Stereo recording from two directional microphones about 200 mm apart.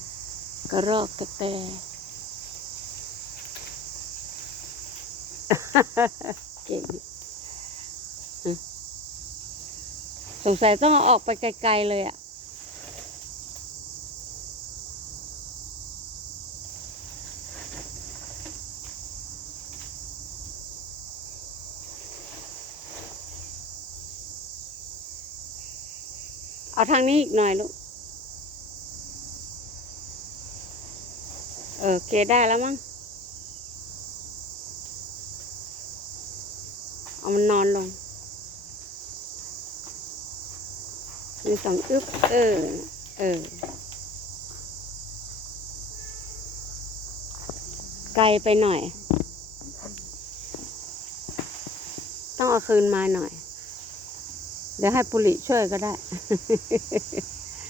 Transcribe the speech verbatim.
กระรอกกระแตเก่งสงสัยต้องเอาออกไปไกลๆเลยอ่ะเอาทางนี้อีกหน่อยลูกเออเกได้แล้วมั้งเอามันนอนลงมีสองอึ๊บเออเออไกลไปหน่อยต้องเอาคืนมาหน่อยเดี๋ยวให้ปุริช่วยก็ได้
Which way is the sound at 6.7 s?
25° right (ahead or behind).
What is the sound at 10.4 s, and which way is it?
Speech, 30° right (ahead or behind).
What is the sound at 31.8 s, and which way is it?
Speech, 35° right (ahead or behind).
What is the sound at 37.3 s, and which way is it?
Speech, 40° right (ahead or behind).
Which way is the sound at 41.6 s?
45° right (ahead or behind).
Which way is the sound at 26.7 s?
35° right (ahead or behind).